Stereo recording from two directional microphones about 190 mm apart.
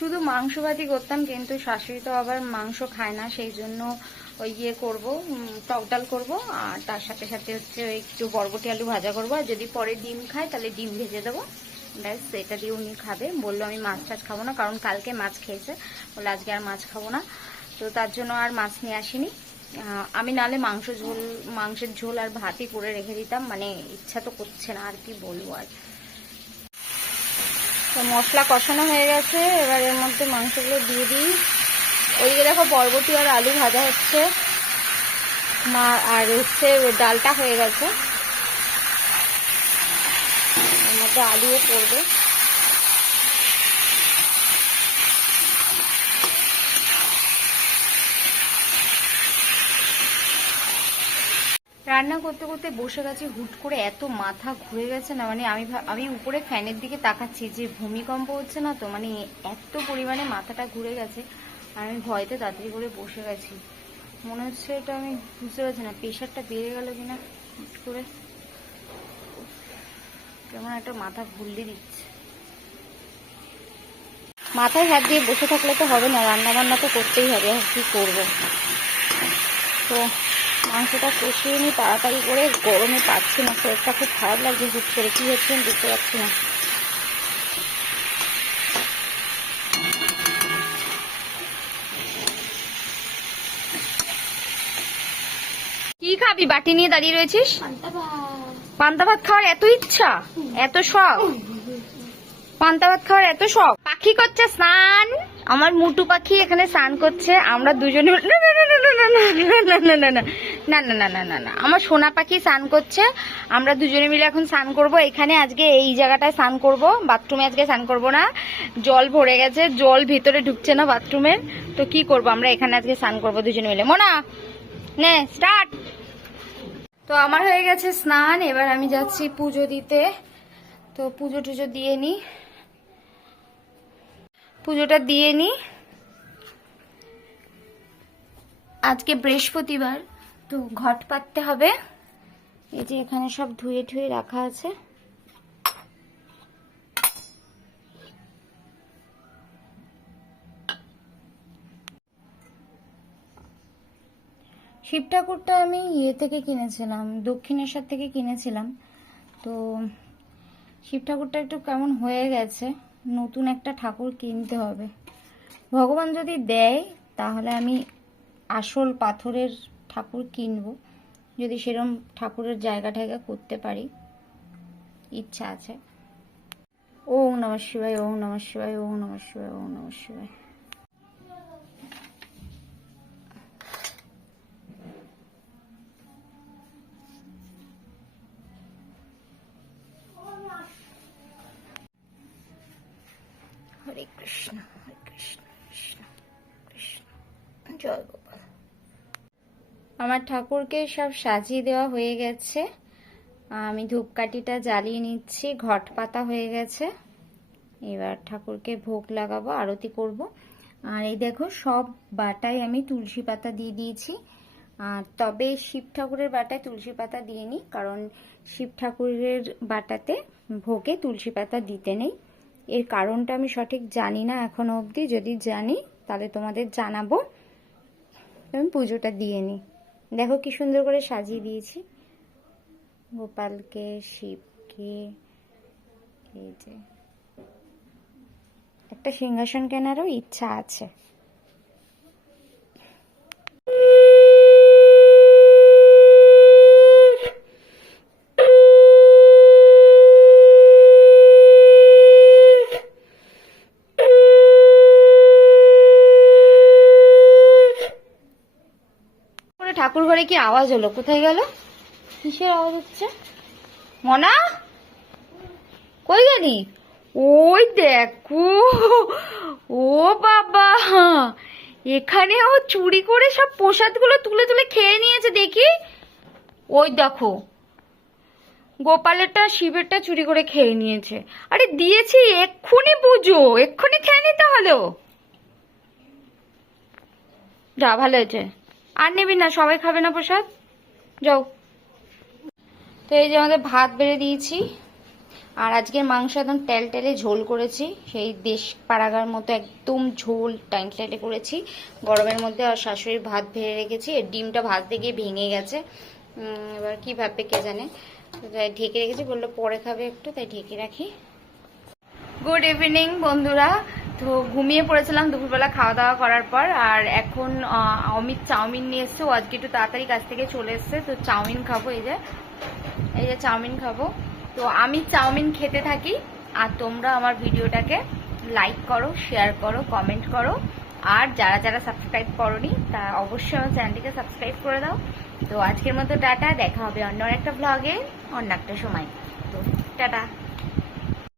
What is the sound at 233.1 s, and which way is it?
A woman's voice, 10° left (ahead or behind).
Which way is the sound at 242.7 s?
10° left (ahead or behind).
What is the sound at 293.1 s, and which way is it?
Speech, 5° right (ahead or behind).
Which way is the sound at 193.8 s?
15° left (ahead or behind).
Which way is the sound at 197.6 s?
10° left (ahead or behind).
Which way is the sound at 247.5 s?
30° left (ahead or behind).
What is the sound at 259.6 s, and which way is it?
A woman's voice, 5° left (ahead or behind).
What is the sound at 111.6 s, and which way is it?
A woman's voice, 20° right (ahead or behind).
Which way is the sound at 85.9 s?
10° right (ahead or behind).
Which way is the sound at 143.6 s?
Centre (ahead or behind).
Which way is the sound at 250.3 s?
20° left (ahead or behind).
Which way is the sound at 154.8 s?
10° left (ahead or behind).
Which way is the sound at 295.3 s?
Centre (ahead or behind).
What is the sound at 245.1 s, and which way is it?
Sine wave, 25° left (ahead or behind).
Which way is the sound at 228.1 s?
10° left (ahead or behind).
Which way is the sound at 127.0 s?
Centre (ahead or behind).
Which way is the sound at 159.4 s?
15° left (ahead or behind).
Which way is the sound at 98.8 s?
10° right (ahead or behind).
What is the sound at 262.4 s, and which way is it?
Speech, 30° right (ahead or behind).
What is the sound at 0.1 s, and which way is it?
Speech, 5° right (ahead or behind).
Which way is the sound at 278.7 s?
5° right (ahead or behind).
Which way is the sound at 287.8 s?
10° right (ahead or behind).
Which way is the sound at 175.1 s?
5° left (ahead or behind).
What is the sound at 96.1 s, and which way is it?
A woman's voice, centre (ahead or behind).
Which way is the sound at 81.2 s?
Centre (ahead or behind).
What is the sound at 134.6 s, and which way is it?
A woman's voice, 5° right (ahead or behind).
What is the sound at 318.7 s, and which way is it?
A woman's voice, 10° right (ahead or behind).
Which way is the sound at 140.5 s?
10° left (ahead or behind).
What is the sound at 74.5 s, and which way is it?
Speech, 5° left (ahead or behind).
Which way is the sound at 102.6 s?
5° right (ahead or behind).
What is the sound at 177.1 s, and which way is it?
A woman's voice, 5° left (ahead or behind).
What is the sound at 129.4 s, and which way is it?
Speech, 15° left (ahead or behind).